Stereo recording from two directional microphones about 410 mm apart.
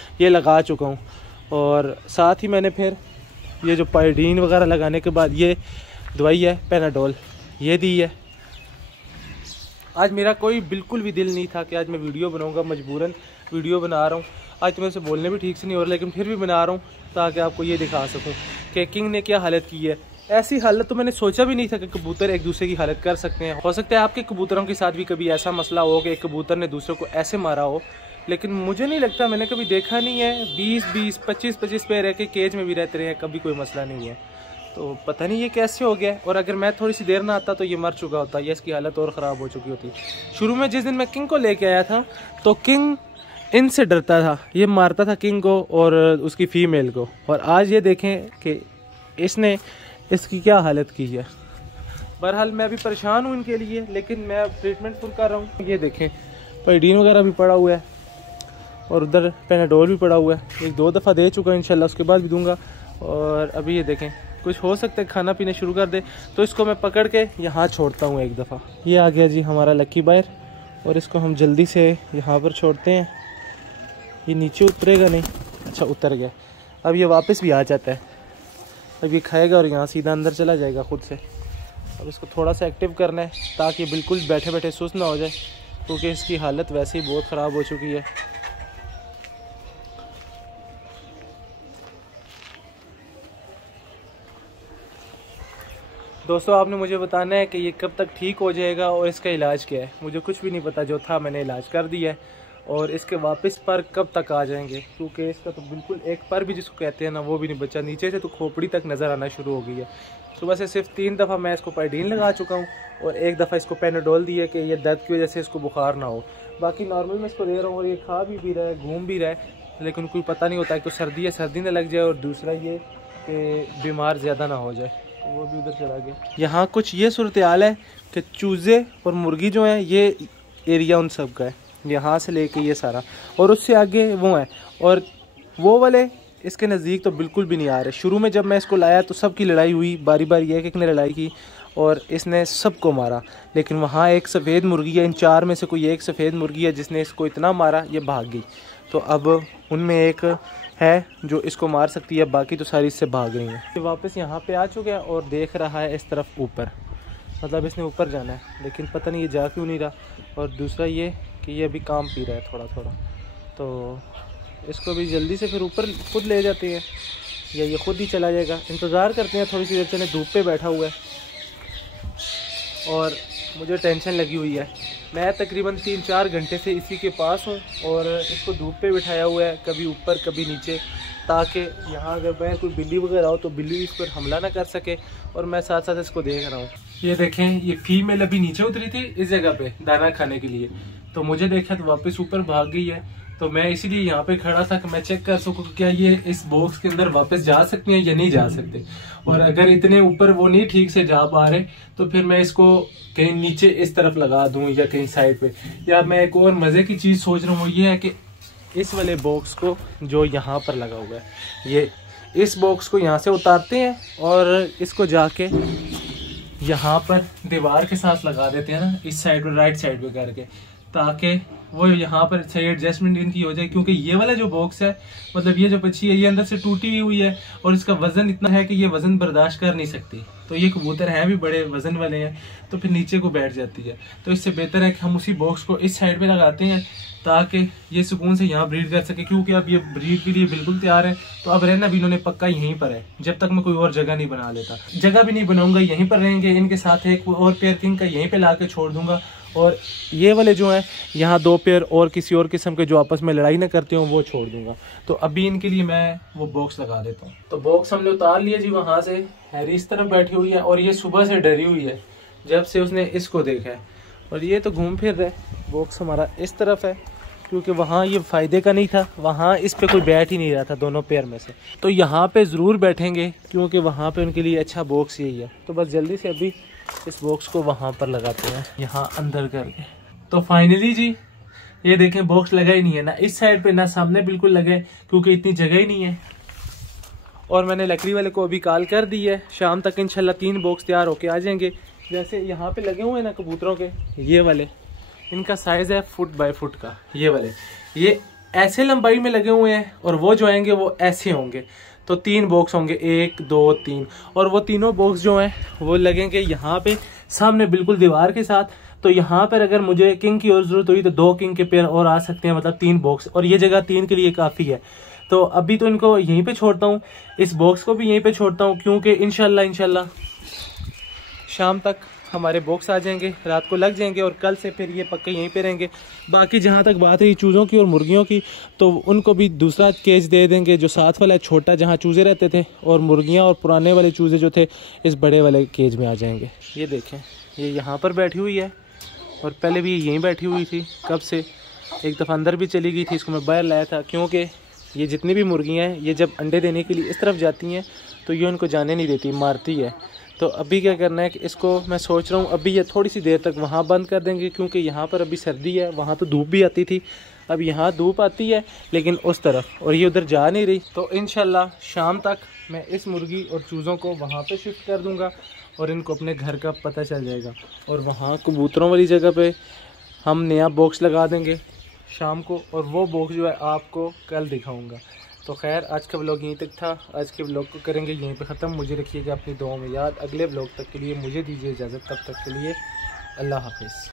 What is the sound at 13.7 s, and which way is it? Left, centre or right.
Speech, centre.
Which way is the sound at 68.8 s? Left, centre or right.
Centre.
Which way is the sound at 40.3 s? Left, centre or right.
Centre.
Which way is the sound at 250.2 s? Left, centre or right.
Centre.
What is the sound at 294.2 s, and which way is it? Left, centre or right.
Speech, left.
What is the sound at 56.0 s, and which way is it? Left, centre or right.
A man's voice, left.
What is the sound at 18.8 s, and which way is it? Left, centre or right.
Speech, centre.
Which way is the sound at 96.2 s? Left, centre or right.
Centre.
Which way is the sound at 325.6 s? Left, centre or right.
Centre.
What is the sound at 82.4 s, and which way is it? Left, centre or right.
Speech, centre.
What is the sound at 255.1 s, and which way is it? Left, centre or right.
Speech, centre.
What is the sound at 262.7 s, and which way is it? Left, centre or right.
Speech, centre.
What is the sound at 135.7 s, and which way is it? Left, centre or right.
Speech, centre.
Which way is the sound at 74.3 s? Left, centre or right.
Centre.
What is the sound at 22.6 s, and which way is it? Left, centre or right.
Speech, centre.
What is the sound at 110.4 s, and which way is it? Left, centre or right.
Speech, centre.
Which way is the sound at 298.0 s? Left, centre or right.
Centre.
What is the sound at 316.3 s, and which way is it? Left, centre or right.
Speech, centre.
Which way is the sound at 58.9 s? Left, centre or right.
Centre.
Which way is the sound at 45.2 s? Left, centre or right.
Centre.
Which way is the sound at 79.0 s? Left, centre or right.
Centre.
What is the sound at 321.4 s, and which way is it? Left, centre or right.
Speech, centre.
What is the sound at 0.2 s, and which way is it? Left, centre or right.
Speech, centre.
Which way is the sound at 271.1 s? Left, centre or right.
Centre.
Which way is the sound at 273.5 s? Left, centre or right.
Centre.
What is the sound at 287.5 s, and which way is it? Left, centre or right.
Speech, centre.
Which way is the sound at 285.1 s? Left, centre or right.
Centre.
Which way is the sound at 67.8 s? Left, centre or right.
Centre.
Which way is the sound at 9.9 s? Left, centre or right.
Centre.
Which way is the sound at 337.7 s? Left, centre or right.
Centre.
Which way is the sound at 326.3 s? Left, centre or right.
Left.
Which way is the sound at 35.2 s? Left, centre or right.
Centre.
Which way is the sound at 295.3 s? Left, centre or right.
Centre.